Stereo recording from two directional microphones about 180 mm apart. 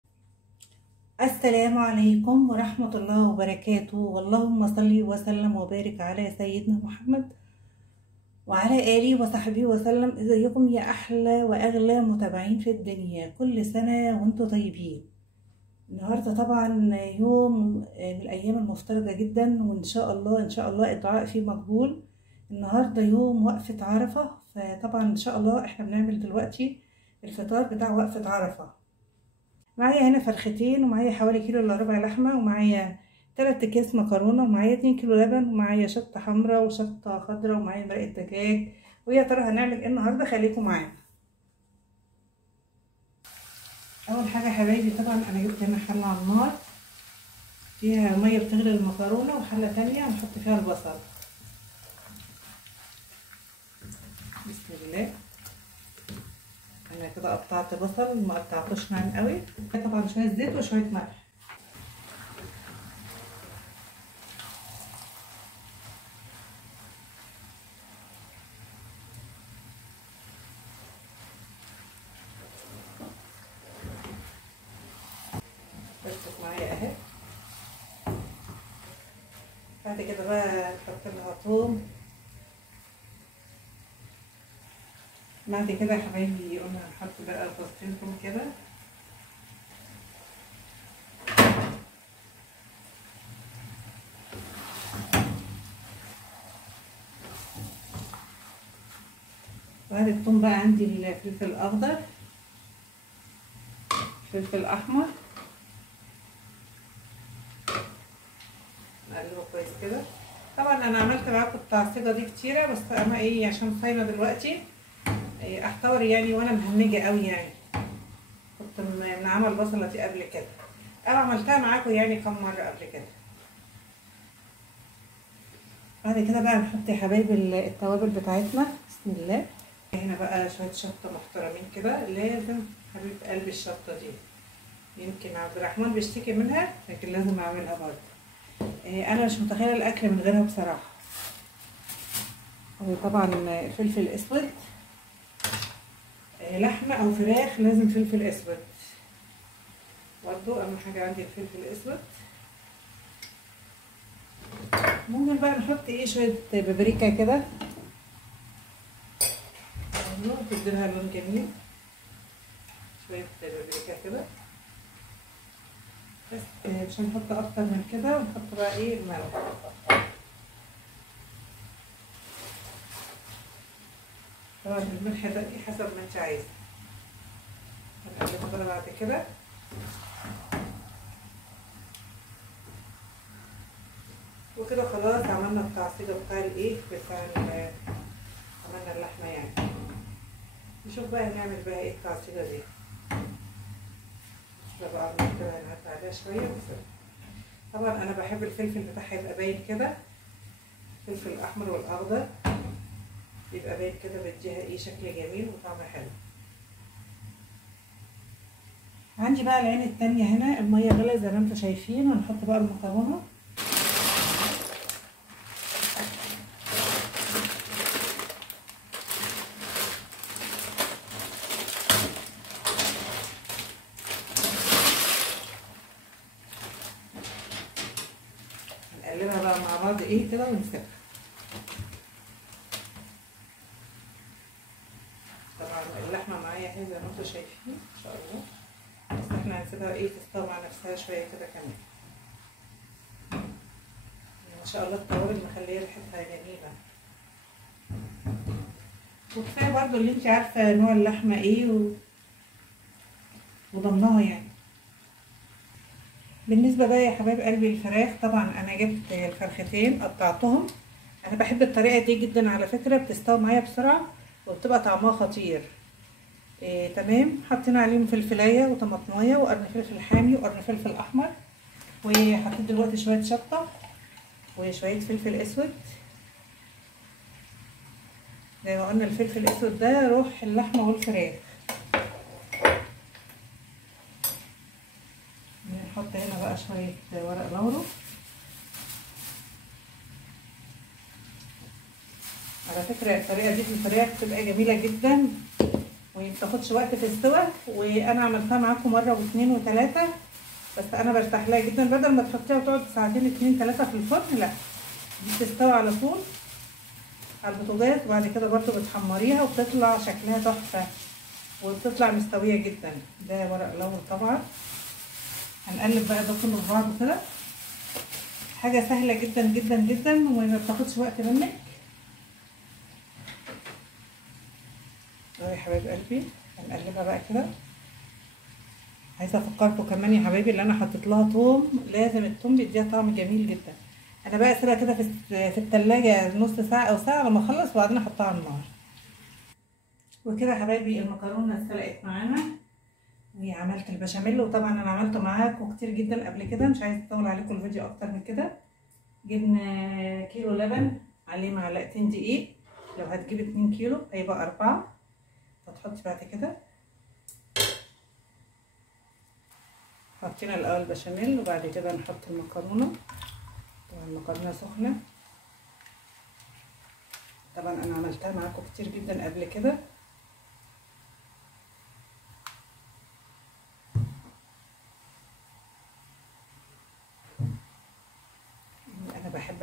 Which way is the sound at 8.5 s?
65° right (ahead or behind).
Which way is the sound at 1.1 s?
65° right (ahead or behind).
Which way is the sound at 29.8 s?
65° right (ahead or behind).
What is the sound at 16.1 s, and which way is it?
A woman's voice, 65° right (ahead or behind).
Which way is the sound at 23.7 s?
65° right (ahead or behind).